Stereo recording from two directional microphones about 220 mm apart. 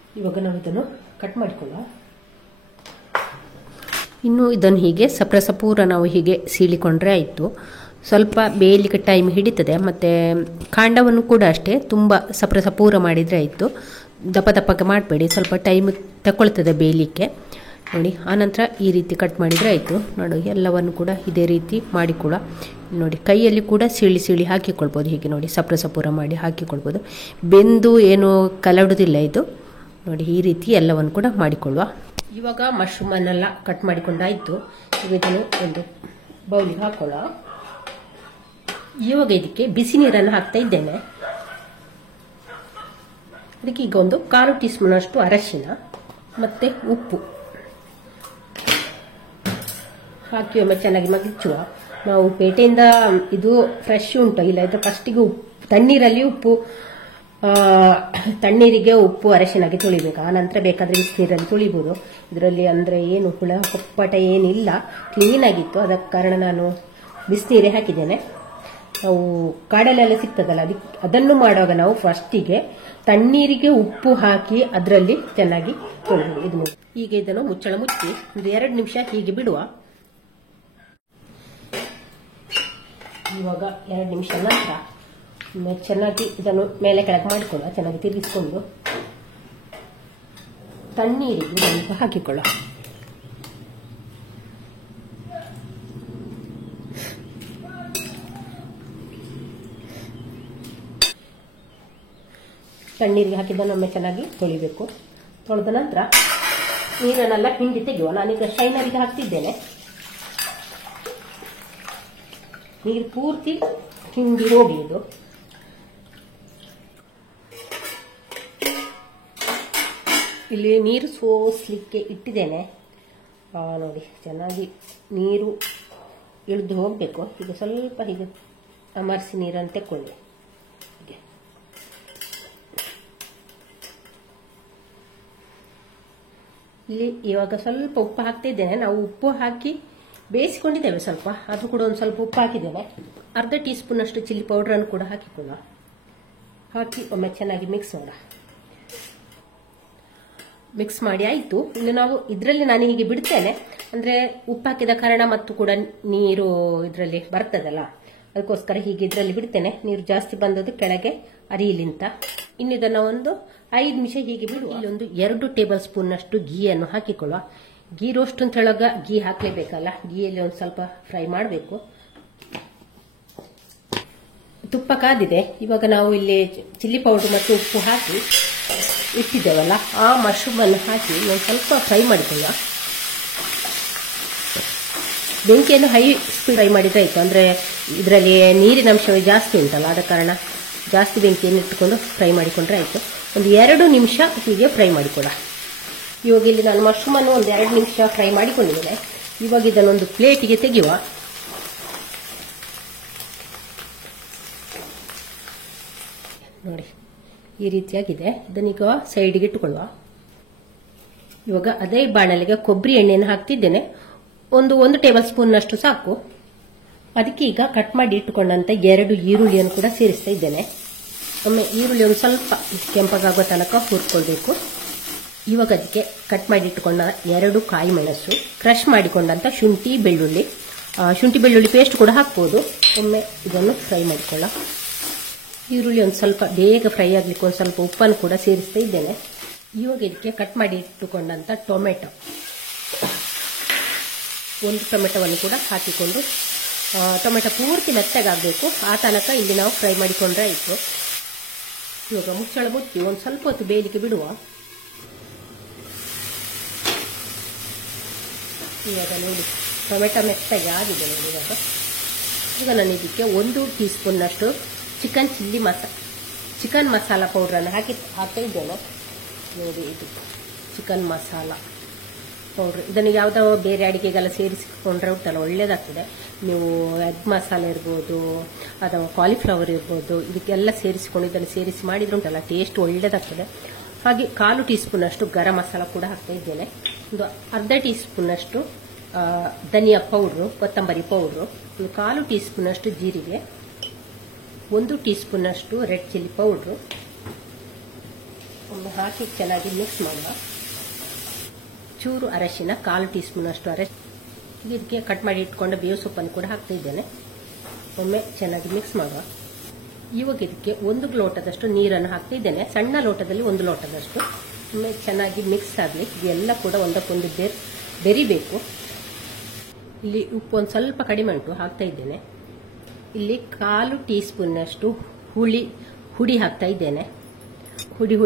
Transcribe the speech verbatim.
ಇವಾಗ ನಾವು ಇದನ್ನು ಕಟ್ ಮಾಡಿಕೊಳ್ಳ. ಇನ್ನು ಇದನ್ನು ಹೀಗೆ ಸಪ್ರಸಪೂರ ನಾವು ಹೀಗೆ ಸೀಳಿಕೊಂಡ್ರೆ ಆಯಿತು. ಸ್ವಲ್ಪ ಬೇಯಲಿಕ್ಕೆ ಟೈಮ್ ಹಿಡಿತದೆ. ಮತ್ತು ಕಾಂಡವನ್ನು ಕೂಡ ಅಷ್ಟೇ ತುಂಬ ಸಪ್ರಸಪೂರ ಮಾಡಿದರೆ ಆಯಿತು. ದಪ್ಪ ದಪ್ಪಕ್ಕೆ ಮಾಡಬೇಡಿ, ಸ್ವಲ್ಪ ಟೈಮ್ ತಗೊಳ್ತದೆ ಬೇಯಲಿಕ್ಕೆ. ನೋಡಿ, ಆನಂತರ ಈ ರೀತಿ ಕಟ್ ಮಾಡಿದರೆ ಆಯಿತು. ನೋಡಿ, ಎಲ್ಲವನ್ನು ಕೂಡ ಇದೇ ರೀತಿ ಮಾಡಿಕೊಳ. ನೋಡಿ, ಕೈಯಲ್ಲಿ ಕೂಡ ಸೀಳಿ ಸೀಳಿ ಹಾಕಿಕೊಳ್ಬೋದು. ಹೀಗೆ ನೋಡಿ ಸಪ್ರಸಪೂರ ಮಾಡಿ ಹಾಕಿಕೊಳ್ಬೋದು. ಬೆಂದು ಏನು ಕಲಡುವುದಿಲ್ಲ ಇದು. ನೋಡಿ, ಈ ರೀತಿ ಎಲ್ಲವನ್ನು ಕೂಡ ಮಾಡಿಕೊಳ್ಳುವ. ಇವಾಗ ಮಶ್ರೂಮನ್ನೆಲ್ಲ ಕಟ್ ಮಾಡಿಕೊಂಡಾಯಿತು. ಈಗ ಇದನ್ನು ಒಂದು ಬೌಲಿಗೆ ಹಾಕೊಳ್ಳ. ಇವಾಗ ಇದಕ್ಕೆ ಬಿಸಿ ನೀರನ್ನು ಹಾಕ್ತಾ ಇದ್ದೇನೆ. ಅದಕ್ಕೆ ಈಗ ಒಂದು ಕಾಲು ಟೀ ಸ್ಪೂನ್ ಅಷ್ಟು ಅರಶಿನ ಮತ್ತೆ ಉಪ್ಪು ಹಾಕಿ ಒಮ್ಮೆ ಚೆನ್ನಾಗಿ ಮಗಿಚುವ. ನಾವು ಪೇಟೆಯಿಂದ ಇದು ಫ್ರೆಶ್ ಉಂಟು ಇಲ್ಲ ಇದ್ರೆ ಫಸ್ಟಿಗೆ ಉಪ್ಪು ತಣ್ಣೀರಲ್ಲಿ ಉಪ್ಪು ತಣ್ಣೀರಿಗೆ ಉಪ್ಪು ಅರಶಿನಾಗಿ ತೊಳಿಬೇಕು. ಆ ನಂತರ ಬೇಕಾದ್ರೆ ಬಿಸಿನೀರಲ್ಲಿ ತೊಳಿಬಹುದು. ಇದರಲ್ಲಿ ಅಂದ್ರೆ ಏನು ಹುಳ ಹೊಪ್ಪಟ ಏನಿಲ್ಲ, ಕ್ಲೀನ್ ಆಗಿತ್ತು. ಅದಕ್ಕೆ ಕಾರಣ ನಾನು ಬಿಸಿನೀರೇ ಹಾಕಿದ್ದೇನೆ. ನಾವು ಕಾಡಲ್ಲೆಲ್ಲ ಸಿಗ್ತದಲ್ಲ, ಅದಕ್ಕೆ ಅದನ್ನು ಮಾಡುವಾಗ ನಾವು ಫಸ್ಟಿಗೆ ತಣ್ಣೀರಿಗೆ ಉಪ್ಪು ಹಾಕಿ ಅದರಲ್ಲಿ ಚೆನ್ನಾಗಿ ತೊಳೆದು ಇದು. ಈಗ ಇದನ್ನು ಮುಚ್ಚಳ ಮುಚ್ಚಿ ಒಂದು ಎರಡು ನಿಮಿಷ ಹೀಗೆ ಬಿಡುವ. ಇವಾಗ ಎರಡು ನಿಮಿಷ ನಂತರ ಚೆನ್ನಾಗಿ ಇದನ್ನು ಮೇಲೆ ಕೆಳಗೆ ಮಾಡಿಕೊಳ್ಳ. ಚೆನ್ನಾಗಿ ತಿರುಗಿಸಿಕೊಂಡು ತಣ್ಣೀರಿಗೆ ಸ್ವಲ್ಪ ಹಾಕಿಕೊಳ್ಳ. ತಣ್ಣೀರಿಗೆ ಹಾಕಿದ್ದನ್ನು ಒಮ್ಮೆ ಚೆನ್ನಾಗಿ ತೊಳಿಬೇಕು. ತೊಳೆದ ನಂತರ ನೀರನ್ನೆಲ್ಲ ಹಿಂಡಿ ತೆಗೆಯುವ. ನಾನೀಗ ಸ್ಟ್ರೈನರಿಗೆ ಹಾಕ್ತಿದ್ದೇನೆ. ನೀರು ಪೂರ್ತಿ ಹಿಂಡಿ ಹೋಗಿ ಇದು. ಇಲ್ಲಿ ನೀರು ಸೋಸ್ಲಿಕ್ಕೆ ಇಟ್ಟಿದ್ದೇನೆ. ನೋಡಿ, ಚೆನ್ನಾಗಿ ನೀರು ಇಳಿದು ಹೋಗಬೇಕು. ಈಗ ಸ್ವಲ್ಪ ಹೀಗೆ ಅಮರ್ಸಿ ನೀರನ್ನು ತೆಕ್ಕೊಳ್ಳಿ. ಇಲ್ಲಿ ಇವಾಗ ಸ್ವಲ್ಪ ಉಪ್ಪು ಹಾಕ್ತಾ ಇದ್ದೇನೆ. ನಾವು ಉಪ್ಪು ಹಾಕಿ ಬೇಯಿಸಿಕೊಂಡಿದ್ದೇವೆ ಸ್ವಲ್ಪ, ಅದು ಕೂಡ ಒಂದು ಸ್ವಲ್ಪ ಉಪ್ಪು ಹಾಕಿದ್ದೇನೆ. ಅರ್ಧ ಟೀ ಸ್ಪೂನ್ ಅಷ್ಟು ಚಿಲ್ಲಿ ಪೌಡರ್ ಅನ್ನು ಕೂಡ ಹಾಕಿಕೊಳ್ಳ. ಹಾಕಿ ಒಮ್ಮೆ ಚೆನ್ನಾಗಿ ಮಿಕ್ಸ್ ಮಾಡ. ಮಿಕ್ಸ್ ಮಾಡಿ ಆಯ್ತು. ಇನ್ನು ನಾವು ಇದರಲ್ಲಿ ನಾನು ಹೀಗೆ ಬಿಡ್ತೇನೆ, ಅಂದ್ರೆ ಉಪ್ಪು ಹಾಕಿದ ಕಾರಣ ಮತ್ತು ಕೂಡ ನೀರು ಇದರಲ್ಲಿ ಬರ್ತದಲ್ಲ, ಅದಕ್ಕೋಸ್ಕರ ಹೀಗೆ ಇದರಲ್ಲಿ ಬಿಡ್ತೇನೆ. ನೀರು ಜಾಸ್ತಿ ಬಂದದ್ದು ಕೆಳಗೆ ಅರಿಯಲಿಂತ. ಇನ್ನು ಇದನ್ನ ಒಂದು ಐದು ನಿಮಿಷ ಹೀಗೆ ಬಿಡುವ. ಇಲ್ಲೊಂದು ಎರಡು ಟೇಬಲ್ ಸ್ಪೂನ್ ಅಷ್ಟು ಗೀಯನ್ನು ಹಾಕಿಕೊಳ್ಳುವ. ಗೀ ರೋಸ್ಟ್ ಅಂತ ಹೇಳುವಾಗ ಗೀ ಹಾಕ್ಲೇಬೇಕಲ್ಲ, ಗೀಯಲ್ಲಿ ಒಂದು ಸ್ವಲ್ಪ ಫ್ರೈ ಮಾಡಬೇಕು. ತುಪ್ಪ ಕಾದಿದೆ. ಇವಾಗ ನಾವು ಇಲ್ಲಿ ಚಿಲ್ಲಿ ಪೌಡರ್ ಮತ್ತು ಉಪ್ಪು ಹಾಕಿ ಇಟ್ಟಿದ್ದೇವಲ್ಲ, ಆ ಮಶ್ರೂಮ್ ಅನ್ನು ಹಾಕಿ ನಾವು ಸ್ವಲ್ಪ ಫ್ರೈ ಮಾಡಿದ್ದೇವೆ. ಬೆಂಕಿಯನ್ನು ಹೈ ಸ್ಪೀಡ್ ಫ್ರೈ ಮಾಡಿದ್ರೆ ಆಯ್ತು. ಅಂದ್ರೆ ಇದರಲ್ಲಿ ನೀರಿನ ಅಂಶ ಜಾಸ್ತಿ ಉಂಟಲ್ಲ, ಆದ ಕಾರಣ ಜಾಸ್ತಿ ಬೆಂಕಿಯನ್ನು ಇಟ್ಟುಕೊಂಡು ಫ್ರೈ ಮಾಡಿಕೊಂಡ್ರೆ ಆಯ್ತು. ಒಂದು ಎರಡು ನಿಮಿಷ ಹೀಗೆ ಫ್ರೈ ಮಾಡಿಕೊಡ. ಇವಾಗ ಇಲ್ಲಿ ನಾನು ಮಶ್ರೂಮ್ ಅನ್ನು ಒಂದು ಎರಡು ನಿಮಿಷ ಫ್ರೈ ಮಾಡಿಕೊಂಡಿದ್ದೇನೆ. ಇವಾಗ ಇದನ್ನೊಂದು ಪ್ಲೇಟಿಗೆ ತೆಗೆಯುವ. ನೋಡಿ, ಈ ರೀತಿಯಾಗಿದೆ. ಇದನ್ನೀಗ ಸೈಡ್ಗೆ ಇಟ್ಟುಕೊಳ್ಳುವ. ಇವಾಗ ಅದೇ ಬಾಣಲೆಗೆ ಕೊಬ್ಬರಿ ಎಣ್ಣೆಯನ್ನು ಹಾಕ್ತಿದ್ದೇನೆ. ಒಂದು ಒಂದು ಟೇಬಲ್ ಸ್ಪೂನ್ ನಷ್ಟು ಸಾಕು. ಅದಕ್ಕೆ ಈಗ ಕಟ್ ಮಾಡಿ ಇಟ್ಟುಕೊಂಡಂತ ಎರಡು ಈರುಳ್ಳಿಯನ್ನು ಕೂಡ ಸೇರಿಸ್ತಾ ಇದ್ದೇನೆ. ಒಮ್ಮೆ ಈರುಳ್ಳಿ ಒಂದು ಸ್ವಲ್ಪ ಕೆಂಪಗಾಗುವ ತನಕ ಹುರ್ಕೊಳ್ಬೇಕು. ಇವಾಗ ಅದಕ್ಕೆ ಕಟ್ ಮಾಡಿ ಇಟ್ಟುಕೊಂಡ ಎರಡು ಕಾಯಿ ಮೆಣಸು, ಕ್ರಶ್ ಮಾಡಿಕೊಂಡಂತ ಶುಂಠಿ ಬೆಳ್ಳುಳ್ಳಿ, ಶುಂಠಿ ಬೆಳ್ಳುಳ್ಳಿ ಪೇಸ್ಟ್ ಕೂಡ ಹಾಕ್ಬೋದು. ಒಮ್ಮೆ ಇದನ್ನು ಫ್ರೈ ಮಾಡಿಕೊಳ್ಳ. ಈರುಳ್ಳಿ ಒಂದು ಸ್ವಲ್ಪ ಬೇಗ ಫ್ರೈ ಆಗ್ಲಿಕ್ಕೆ ಒಂದು ಸ್ವಲ್ಪ ಉಪ್ಪನ್ನು ಕೂಡ ಸೇರಿಸ್ತಾ ಇದ್ದೇನೆ. ಇವಾಗ ಇದಕ್ಕೆ ಕಟ್ ಮಾಡಿ ಇಟ್ಟುಕೊಂಡಂತ ಟೊಮೆಟೊ, ಒಂದು ಟೊಮೆಟೊವನ್ನು ಕೂಡ ಹಾಕಿಕೊಂಡು ಟೊಮೆಟೊ ಪೂರ್ತಿ ಮೆತ್ತಗಾಗಬೇಕು. ಆ ತನಕ ಇಲ್ಲಿ ನಾವು ಫ್ರೈ ಮಾಡಿಕೊಂಡ್ರೆ ಆಯಿತು. ಇವಾಗ ಮುಚ್ಚಳ ಮುಚ್ಚಿ ಒಂದು ಸ್ವಲ್ಪ ಹೊತ್ತು ಬೇಯಲಿಕ್ಕೆ ಬಿಡುವ. ಇವಾಗ ನೋಡಿ ಟೊಮೆಟೊ ಮೆತ್ತಗೆ ಆಗಿದೆ ನೋಡಿ. ಇವಾಗ ಈಗ ನಾನು ಇದಕ್ಕೆ ಒಂದು tea ಸ್ಪೂನ್ನಷ್ಟು chicken chilli ಮಸಾ chicken masala ಪೌಡ್ರನ್ನು ಹಾಕಿ ಹಾಕ್ತಾ ಇದ್ದೇನೆ. ನೋಡಿ, ಇದು ಚಿಕನ್ ಮಸಾಲ ಪೌಡ್ರ್. ಇದನ್ನು ಯಾವುದೋ ಬೇರೆ ಅಡಿಗೆಗೆಲ್ಲ ಸೇರಿಸಿಕೊಂಡ್ರೆ ಉಂಟಲ್ಲ ಒಳ್ಳೇದಾಗ್ತದೆ. ನೀವು ಎಗ್ ಮಸಾಲೆ ಇರ್ಬೋದು ಅಥವಾ ಕಾಲಿಫ್ಲವರ್ ಇರ್ಬೋದು, ಇದಕ್ಕೆಲ್ಲ ಸೇರಿಸಿಕೊಂಡು ಇದನ್ನು ಸೇರಿಸಿ ಮಾಡಿದ್ರೆ ಉಂಟಲ್ಲ ಟೇಸ್ಟ್ ಒಳ್ಳೇದಾಗ್ತದೆ. ಹಾಗೆ ಕಾಲು ಟೀ ಸ್ಪೂನ್ ಅಷ್ಟು ಗರಂ ಮಸಾಲ ಕೂಡ ಹಾಕ್ತಾ ಇದ್ದೇನೆ. ಒಂದು ಅರ್ಧ ಟೀ ಸ್ಪೂನ್ ಅಷ್ಟು ಧನಿಯಾ ಪೌಡ್ರು, ಕೊತ್ತಂಬರಿ ಪೌಡ್ರು, ಒಂದು ಕಾಲು ಟೀ ಸ್ಪೂನ್ ಅಷ್ಟು ಜೀರಿಗೆ, ಒಂದು ಟೀ ಸ್ಪೂನ್ ಅಷ್ಟು ರೆಡ್ ಚಿಲ್ಲಿ ಪೌಡ್ರು ಒಮ್ಮೆ ಹಾಕಿ ಚೆನ್ನಾಗಿ ಮಿಕ್ಸ್ ಮಾಡುವ. ಚೂರು ಅರಶಿನ, ಕಾಲು ಟೀ ಸ್ಪೂನ್ ಅಷ್ಟು ಅರಶಿನ. ಇದಕ್ಕೆ ಕಟ್ ಮಾಡಿ ಇಟ್ಕೊಂಡ ಬೇವು ಸೊಪ್ಪನ್ನು ಕೂಡ ಹಾಕ್ತಾ ಇದ್ದೇನೆ. ಒಮ್ಮೆ ಚೆನ್ನಾಗಿ ಮಿಕ್ಸ್ ಮಾಡುವ. ಇವಾಗ ಇದಕ್ಕೆ ಒಂದು ಲೋಟದಷ್ಟು ನೀರನ್ನು ಹಾಕ್ತಾ ಇದ್ದೇನೆ. ಸಣ್ಣ ಲೋಟದಲ್ಲಿ ಒಂದು ಲೋಟದಷ್ಟು. ಒಮ್ಮೆ ಚೆನ್ನಾಗಿ ಮಿಕ್ಸ್ ಆಗಲಿ. ಇದೆಲ್ಲ ಕೂಡ ಒಂದಕ್ಕೊಂದು ಬೆರ್ ಬೆರಿಬೇಕು. ಇಲ್ಲಿ ಉಪ್ಪು ಒಂದು ಸ್ವಲ್ಪ ಕಡಿಮೆ ಉಂಟು, ಹಾಕ್ತಾ ಇದ್ದೇನೆ. ಇಲ್ಲಿ ಕಾಲು ಟೀ ಸ್ಪೂನ್ನಷ್ಟು ಹುಳಿ ಹುಡಿ ಹಾಕ್ತಾ ಇದ್ದೇನೆ. ಹುಡಿ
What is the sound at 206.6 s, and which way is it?
Speech, 45° right (ahead or behind).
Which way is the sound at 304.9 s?
50° right (ahead or behind).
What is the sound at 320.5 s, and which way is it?
A woman's voice, 50° right (ahead or behind).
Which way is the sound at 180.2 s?
Centre (ahead or behind).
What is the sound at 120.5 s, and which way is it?
A woman's voice, 50° right (ahead or behind).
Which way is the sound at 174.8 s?
40° left (ahead or behind).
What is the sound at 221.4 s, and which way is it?
A woman's voice, 40° right (ahead or behind).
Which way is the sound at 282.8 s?
50° right (ahead or behind).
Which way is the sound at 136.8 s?
50° right (ahead or behind).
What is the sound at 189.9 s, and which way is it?
Speech, 40° right (ahead or behind).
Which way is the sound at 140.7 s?
50° right (ahead or behind).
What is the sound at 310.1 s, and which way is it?
A woman's voice, 45° right (ahead or behind).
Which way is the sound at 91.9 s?
40° right (ahead or behind).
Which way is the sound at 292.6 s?
45° right (ahead or behind).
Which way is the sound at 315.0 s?
50° right (ahead or behind).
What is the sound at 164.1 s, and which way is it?
Speech, 45° right (ahead or behind).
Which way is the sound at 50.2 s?
50° right (ahead or behind).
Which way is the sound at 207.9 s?
40° right (ahead or behind).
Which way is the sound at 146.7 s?
45° right (ahead or behind).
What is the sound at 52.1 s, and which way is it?
Speech, 45° right (ahead or behind).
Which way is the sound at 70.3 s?
40° right (ahead or behind).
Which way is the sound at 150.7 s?
45° right (ahead or behind).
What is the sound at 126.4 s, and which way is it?
Speech, 40° right (ahead or behind).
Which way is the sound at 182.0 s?
50° right (ahead or behind).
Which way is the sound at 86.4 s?
30° right (ahead or behind).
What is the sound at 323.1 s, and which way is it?
A woman's voice, 40° right (ahead or behind).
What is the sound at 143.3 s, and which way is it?
A woman's voice, 45° right (ahead or behind).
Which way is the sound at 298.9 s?
40° right (ahead or behind).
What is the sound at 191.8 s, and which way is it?
Speech, 55° right (ahead or behind).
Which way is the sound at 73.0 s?
45° right (ahead or behind).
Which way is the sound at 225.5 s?
50° right (ahead or behind).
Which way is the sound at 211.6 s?
40° right (ahead or behind).